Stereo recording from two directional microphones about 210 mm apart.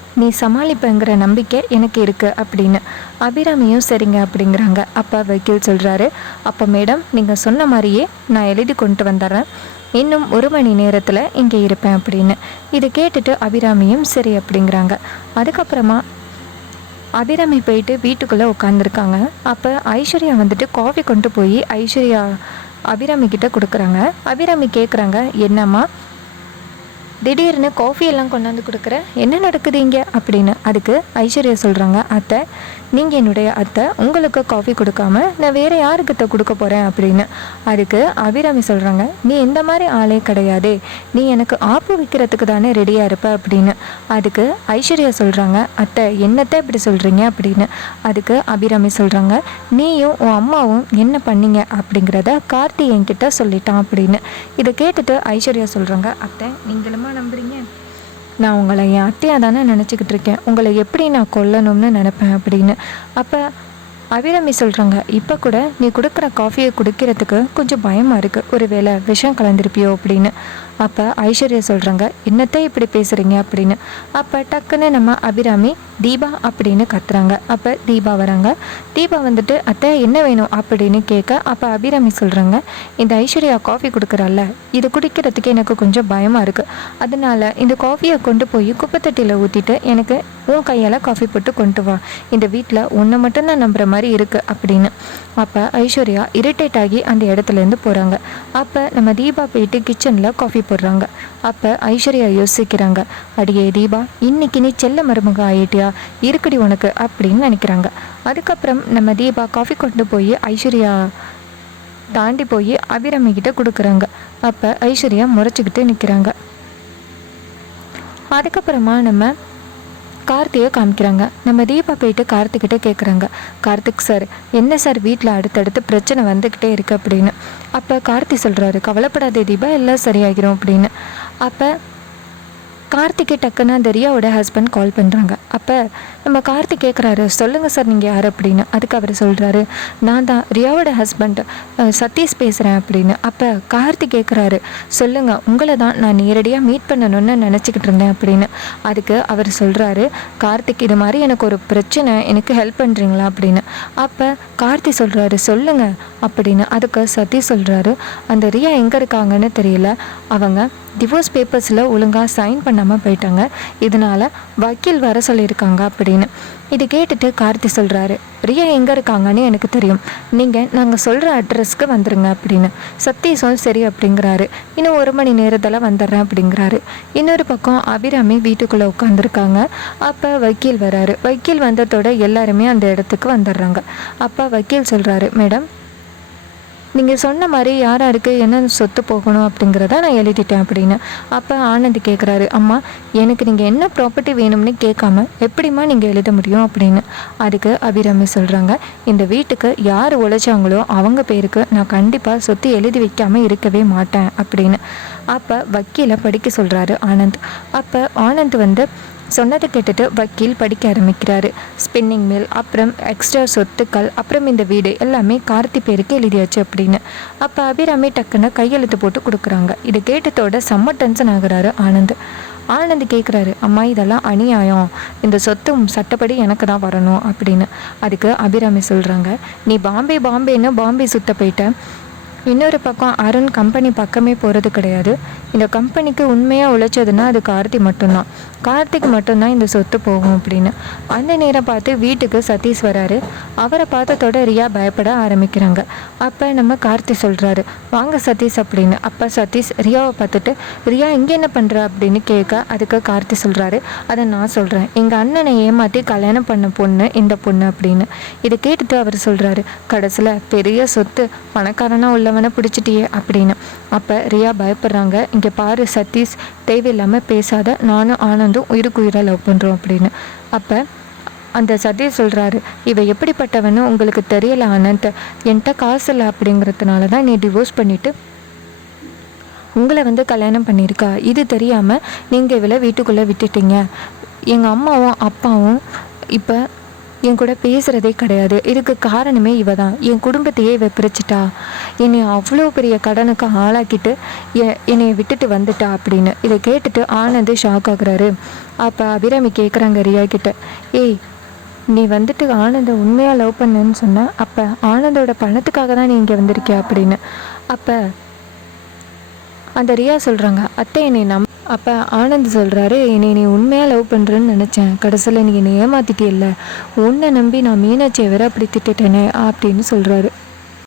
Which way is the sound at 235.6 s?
50° left (ahead or behind).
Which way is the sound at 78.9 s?
45° left (ahead or behind).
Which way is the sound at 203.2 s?
50° left (ahead or behind).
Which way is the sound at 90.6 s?
50° left (ahead or behind).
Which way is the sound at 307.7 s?
45° left (ahead or behind).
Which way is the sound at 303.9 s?
45° left (ahead or behind).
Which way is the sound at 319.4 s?
50° left (ahead or behind).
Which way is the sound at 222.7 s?
45° left (ahead or behind).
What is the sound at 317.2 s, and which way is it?
Speech, 50° left (ahead or behind).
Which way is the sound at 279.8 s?
50° left (ahead or behind).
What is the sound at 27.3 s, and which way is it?
Speech, 45° left (ahead or behind).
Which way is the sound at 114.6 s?
50° left (ahead or behind).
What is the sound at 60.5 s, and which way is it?
Speech, 50° left (ahead or behind).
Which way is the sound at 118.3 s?
50° left (ahead or behind).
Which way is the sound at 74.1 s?
50° left (ahead or behind).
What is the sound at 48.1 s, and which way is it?
Speech, 45° left (ahead or behind).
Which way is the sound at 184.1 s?
50° left (ahead or behind).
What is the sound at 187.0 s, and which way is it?
Speech, 45° left (ahead or behind).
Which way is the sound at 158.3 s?
50° left (ahead or behind).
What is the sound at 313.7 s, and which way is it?
Speech, 50° left (ahead or behind).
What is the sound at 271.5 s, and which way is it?
Speech, 50° left (ahead or behind).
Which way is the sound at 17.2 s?
50° left (ahead or behind).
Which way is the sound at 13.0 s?
45° left (ahead or behind).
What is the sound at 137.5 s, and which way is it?
A woman's voice, 50° left (ahead or behind).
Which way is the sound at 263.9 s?
50° left (ahead or behind).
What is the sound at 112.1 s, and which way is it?
Speech, 50° left (ahead or behind).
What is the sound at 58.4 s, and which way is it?
Speech, 45° left (ahead or behind).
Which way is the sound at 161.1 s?
45° left (ahead or behind).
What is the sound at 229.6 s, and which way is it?
Speech, 50° left (ahead or behind).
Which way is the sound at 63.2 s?
50° left (ahead or behind).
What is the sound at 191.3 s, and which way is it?
Speech, 45° left (ahead or behind).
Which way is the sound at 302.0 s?
50° left (ahead or behind).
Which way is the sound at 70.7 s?
45° left (ahead or behind).